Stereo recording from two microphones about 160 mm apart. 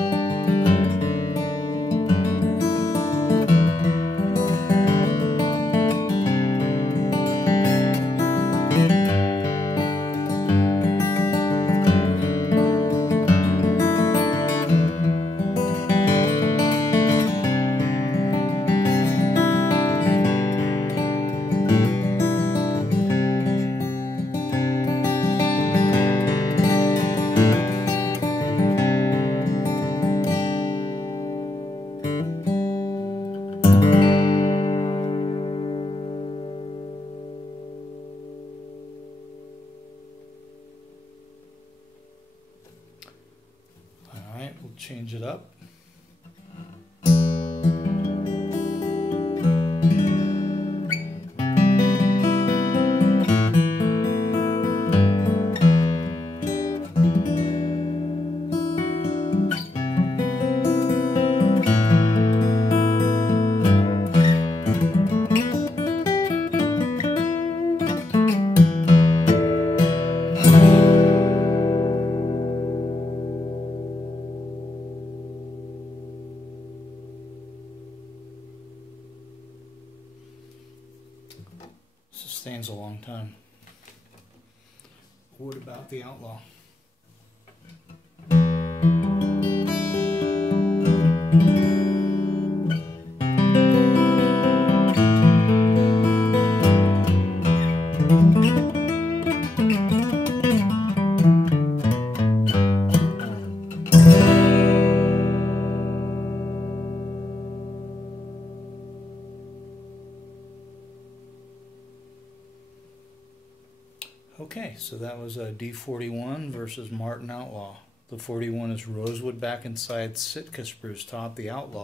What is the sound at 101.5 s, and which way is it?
Music, 35° left (ahead or behind).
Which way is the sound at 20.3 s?
15° left (ahead or behind).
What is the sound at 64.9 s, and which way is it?
Music, 20° left (ahead or behind).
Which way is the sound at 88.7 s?
45° left (ahead or behind).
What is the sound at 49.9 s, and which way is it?
Music, 50° left (ahead or behind).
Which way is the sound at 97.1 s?
30° left (ahead or behind).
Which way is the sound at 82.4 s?
10° left (ahead or behind).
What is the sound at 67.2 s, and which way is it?
Guitar, 25° left (ahead or behind).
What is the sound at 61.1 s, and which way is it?
Music, 35° left (ahead or behind).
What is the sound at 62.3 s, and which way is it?
Music, 20° left (ahead or behind).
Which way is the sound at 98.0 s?
20° left (ahead or behind).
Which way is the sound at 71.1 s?
20° left (ahead or behind).